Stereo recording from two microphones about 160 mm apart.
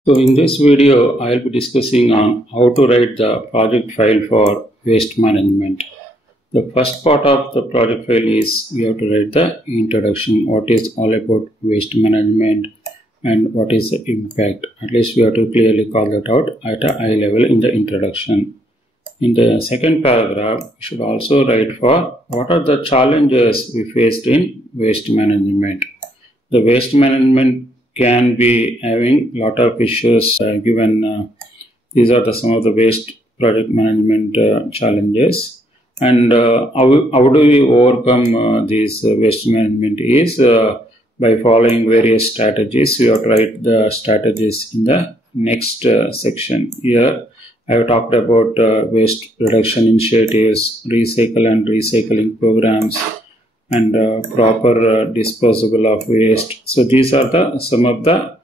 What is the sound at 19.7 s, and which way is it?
Speech, 40° left (ahead or behind).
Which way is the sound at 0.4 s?
40° left (ahead or behind).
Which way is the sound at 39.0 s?
35° left (ahead or behind).